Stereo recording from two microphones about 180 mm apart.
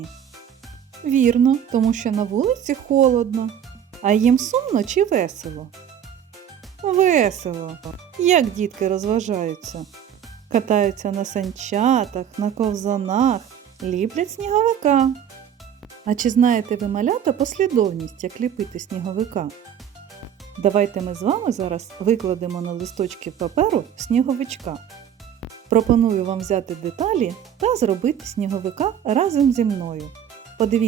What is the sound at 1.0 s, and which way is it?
Speech, 45° right (ahead or behind).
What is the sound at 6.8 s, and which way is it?
Speech, 40° right (ahead or behind).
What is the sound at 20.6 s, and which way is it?
Speech, 40° right (ahead or behind).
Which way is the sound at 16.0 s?
45° right (ahead or behind).